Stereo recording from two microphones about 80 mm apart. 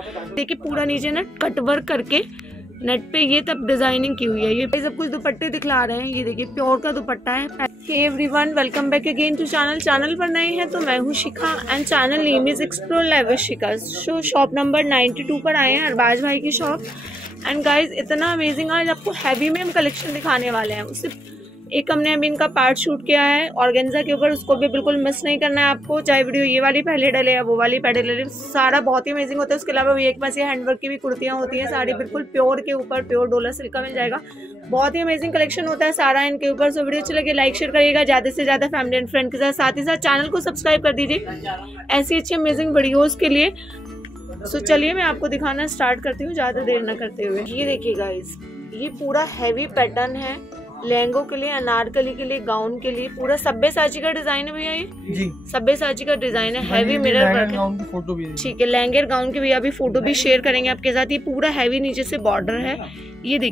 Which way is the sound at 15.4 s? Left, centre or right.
Right.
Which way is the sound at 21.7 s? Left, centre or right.
Centre.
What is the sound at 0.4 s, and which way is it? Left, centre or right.
A woman's voice, centre.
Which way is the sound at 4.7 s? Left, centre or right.
Left.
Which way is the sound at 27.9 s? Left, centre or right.
Centre.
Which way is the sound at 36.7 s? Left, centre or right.
Centre.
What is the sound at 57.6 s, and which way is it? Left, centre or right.
Speech, centre.